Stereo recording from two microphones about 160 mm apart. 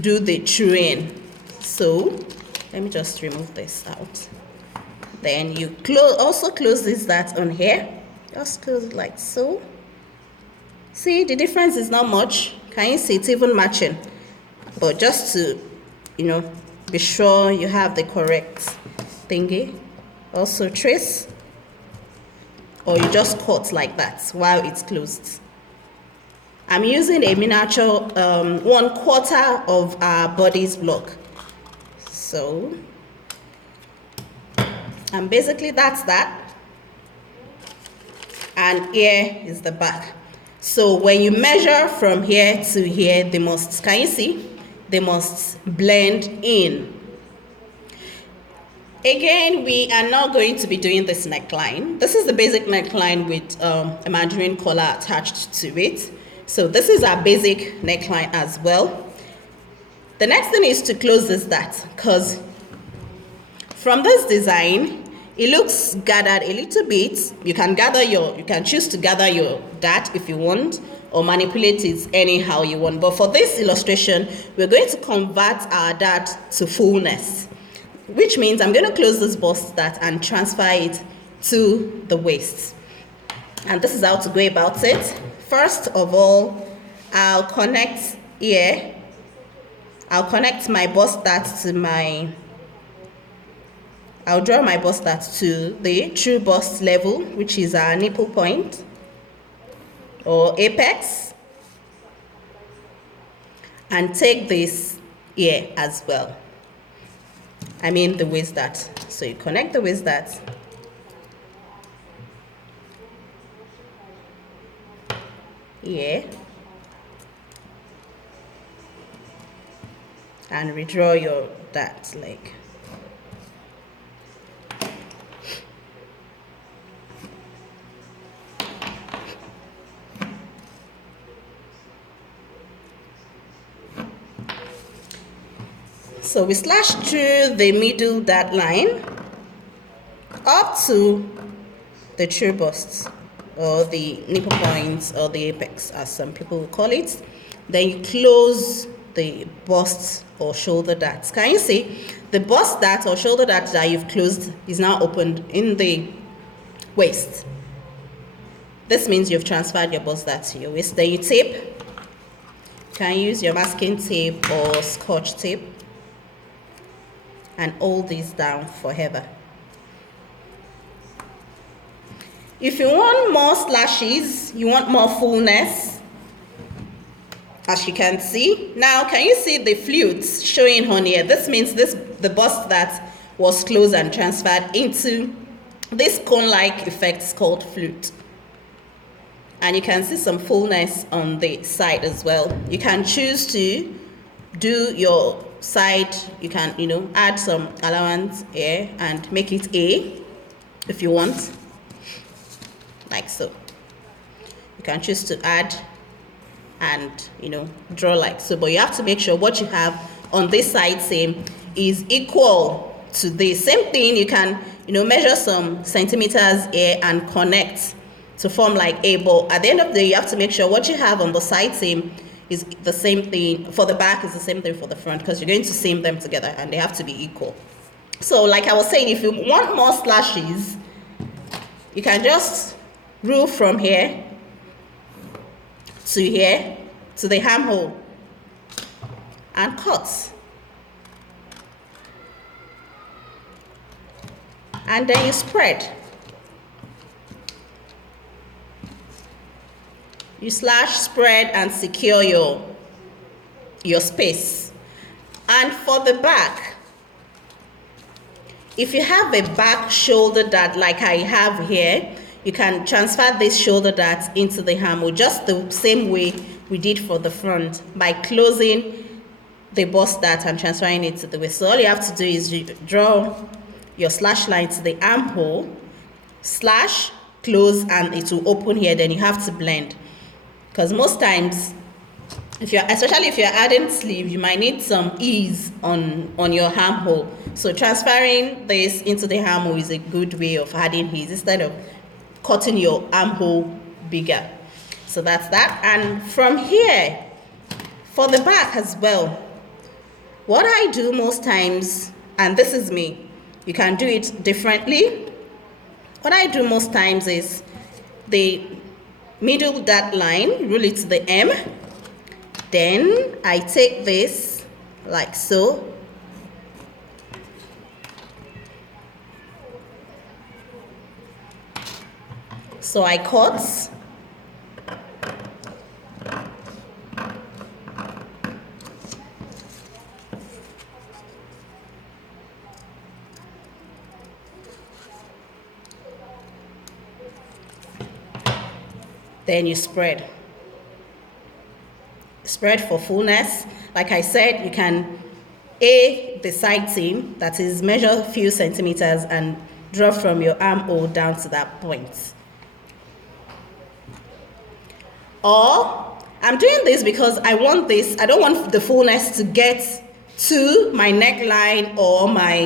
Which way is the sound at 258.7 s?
65° left (ahead or behind).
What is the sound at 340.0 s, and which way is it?
A woman's voice, 60° left (ahead or behind).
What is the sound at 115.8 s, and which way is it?
A man's voice, 70° left (ahead or behind).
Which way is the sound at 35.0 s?
65° left (ahead or behind).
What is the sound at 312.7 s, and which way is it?
A woman's voice, 70° left (ahead or behind).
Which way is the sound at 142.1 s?
70° left (ahead or behind).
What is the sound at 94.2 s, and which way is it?
Speech, 70° left (ahead or behind).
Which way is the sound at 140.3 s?
70° left (ahead or behind).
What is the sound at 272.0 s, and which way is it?
A woman's voice, 65° left (ahead or behind).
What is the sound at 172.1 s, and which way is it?
A woman's voice, 65° left (ahead or behind).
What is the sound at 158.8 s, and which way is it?
A woman's voice, 65° left (ahead or behind).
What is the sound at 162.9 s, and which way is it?
A woman's voice, 65° left (ahead or behind).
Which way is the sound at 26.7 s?
65° left (ahead or behind).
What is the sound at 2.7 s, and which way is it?
A woman's voice, 65° left (ahead or behind).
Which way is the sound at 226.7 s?
65° left (ahead or behind).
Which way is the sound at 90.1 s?
70° left (ahead or behind).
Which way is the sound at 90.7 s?
70° left (ahead or behind).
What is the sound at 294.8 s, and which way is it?
A woman's voice, 65° left (ahead or behind).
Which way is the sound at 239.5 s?
70° left (ahead or behind).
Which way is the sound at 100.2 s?
70° left (ahead or behind).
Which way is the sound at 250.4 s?
65° left (ahead or behind).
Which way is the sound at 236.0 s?
70° left (ahead or behind).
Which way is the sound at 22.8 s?
70° left (ahead or behind).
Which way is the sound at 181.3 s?
70° left (ahead or behind).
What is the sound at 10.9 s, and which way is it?
A woman's voice, 70° left (ahead or behind).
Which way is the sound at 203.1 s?
65° left (ahead or behind).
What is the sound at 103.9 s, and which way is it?
A woman's voice, 70° left (ahead or behind).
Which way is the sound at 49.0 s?
65° left (ahead or behind).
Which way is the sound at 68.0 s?
65° left (ahead or behind).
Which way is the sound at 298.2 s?
65° left (ahead or behind).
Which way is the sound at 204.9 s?
70° left (ahead or behind).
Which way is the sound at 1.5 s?
70° left (ahead or behind).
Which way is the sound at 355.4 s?
60° left (ahead or behind).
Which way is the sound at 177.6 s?
70° left (ahead or behind).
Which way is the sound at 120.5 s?
70° left (ahead or behind).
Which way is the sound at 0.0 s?
65° left (ahead or behind).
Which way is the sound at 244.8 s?
65° left (ahead or behind).